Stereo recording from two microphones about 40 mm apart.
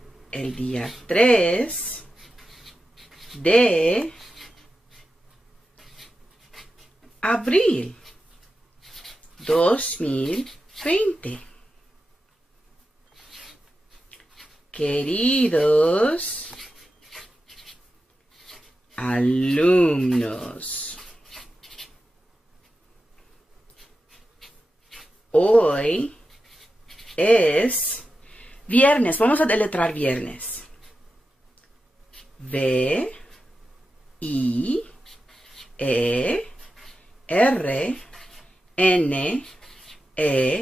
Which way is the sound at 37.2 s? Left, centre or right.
Left.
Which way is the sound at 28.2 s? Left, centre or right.
Left.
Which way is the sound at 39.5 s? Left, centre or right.
Centre.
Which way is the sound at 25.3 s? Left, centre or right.
Left.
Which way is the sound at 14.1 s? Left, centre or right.
Left.